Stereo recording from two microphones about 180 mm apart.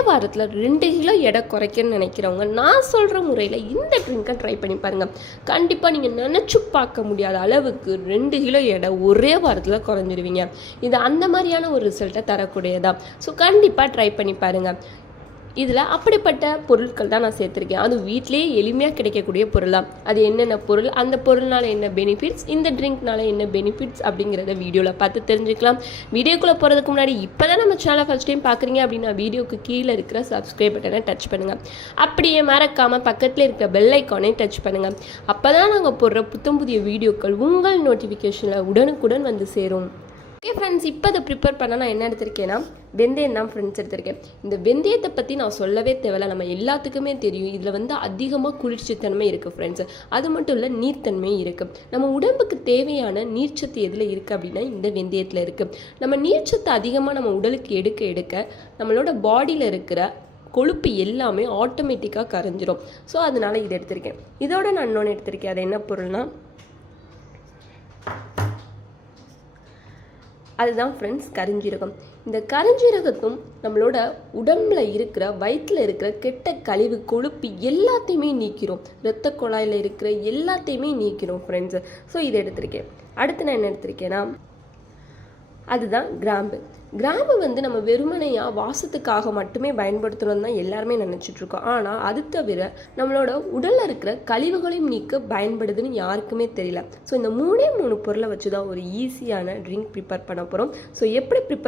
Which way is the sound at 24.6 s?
35° left (ahead or behind).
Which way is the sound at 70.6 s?
10° left (ahead or behind).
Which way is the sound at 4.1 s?
15° left (ahead or behind).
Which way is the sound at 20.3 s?
25° left (ahead or behind).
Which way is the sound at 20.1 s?
20° left (ahead or behind).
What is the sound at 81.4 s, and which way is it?
A woman's voice, 10° left (ahead or behind).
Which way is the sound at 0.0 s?
30° left (ahead or behind).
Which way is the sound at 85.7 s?
10° left (ahead or behind).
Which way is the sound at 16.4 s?
20° left (ahead or behind).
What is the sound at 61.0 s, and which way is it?
A woman's voice, 30° left (ahead or behind).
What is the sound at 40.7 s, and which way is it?
A woman's voice, 35° left (ahead or behind).